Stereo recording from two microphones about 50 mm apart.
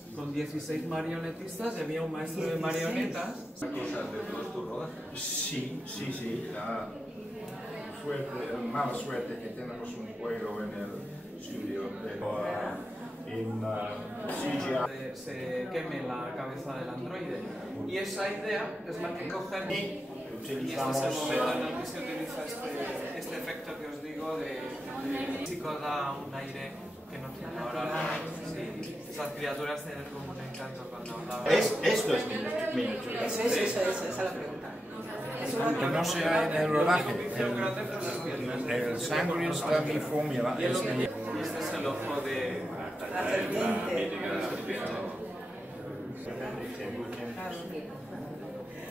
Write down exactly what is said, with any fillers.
Con dieciséis marionetistas y había un maestro de marionetas. ¿Cosas de todos tus rodajes? Sí, sí, sí. La suerte, mala suerte que tenemos un juego en el estudio, pero uh, en uh, C G I se, se queme la cabeza del androide. Y esa idea es la que cogen y utilizamos. Y este es el momento en el que se utiliza este, este efecto que os digo de, de el chico da un aire que no tiene ahora la, sí, esas criaturas tienen como un encanto cuando hablaban. ¿Es, ¿Esto es miniatura? Eso es, eso es, esa es la pregunta. Aunque no sea en el rodaje, el, el Sangrius de mi fórmula es el... Este es el ojo de la serpiente.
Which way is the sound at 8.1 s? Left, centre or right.
Centre.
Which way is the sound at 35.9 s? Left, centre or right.
Centre.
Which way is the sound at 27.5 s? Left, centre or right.
Centre.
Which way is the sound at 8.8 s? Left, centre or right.
Centre.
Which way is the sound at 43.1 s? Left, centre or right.
Centre.